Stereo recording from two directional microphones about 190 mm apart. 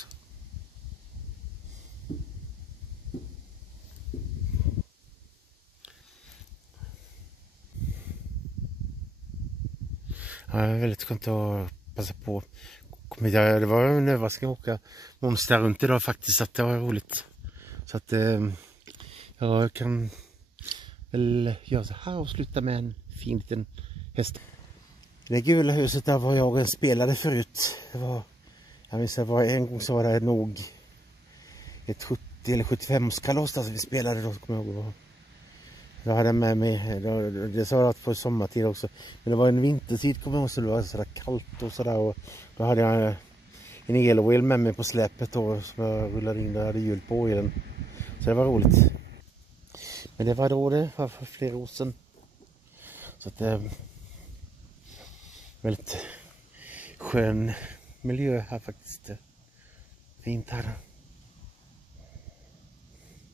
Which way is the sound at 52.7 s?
10° right (ahead or behind).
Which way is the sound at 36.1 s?
20° left (ahead or behind).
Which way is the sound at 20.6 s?
25° right (ahead or behind).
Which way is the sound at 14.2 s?
15° right (ahead or behind).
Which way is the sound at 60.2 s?
10° right (ahead or behind).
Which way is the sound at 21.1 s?
30° right (ahead or behind).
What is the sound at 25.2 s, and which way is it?
Speech, 20° left (ahead or behind).